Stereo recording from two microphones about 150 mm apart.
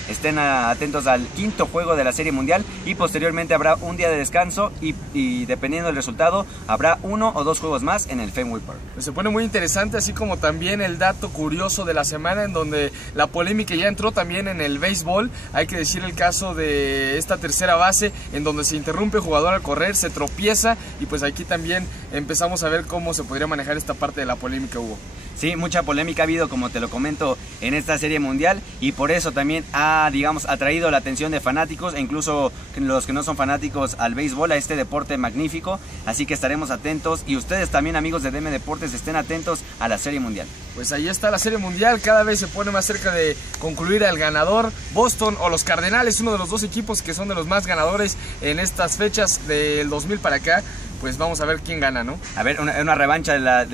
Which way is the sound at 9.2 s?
15° left (ahead or behind).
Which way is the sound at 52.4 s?
5° right (ahead or behind).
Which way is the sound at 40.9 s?
15° left (ahead or behind).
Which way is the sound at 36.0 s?
5° right (ahead or behind).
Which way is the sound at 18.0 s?
15° left (ahead or behind).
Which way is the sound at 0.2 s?
5° right (ahead or behind).